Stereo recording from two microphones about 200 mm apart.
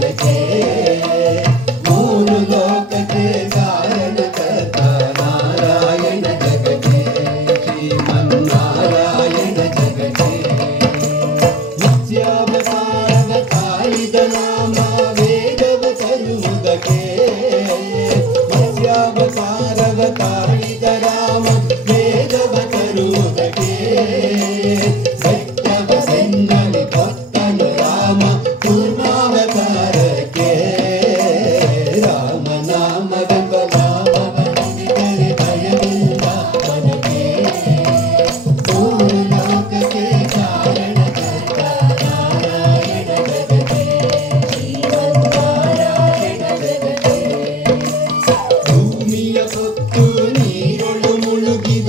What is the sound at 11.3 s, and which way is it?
Music, 40° right (ahead or behind).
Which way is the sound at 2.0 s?
30° right (ahead or behind).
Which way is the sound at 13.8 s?
35° right (ahead or behind).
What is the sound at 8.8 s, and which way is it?
Music, 50° right (ahead or behind).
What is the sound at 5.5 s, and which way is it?
Music, 55° right (ahead or behind).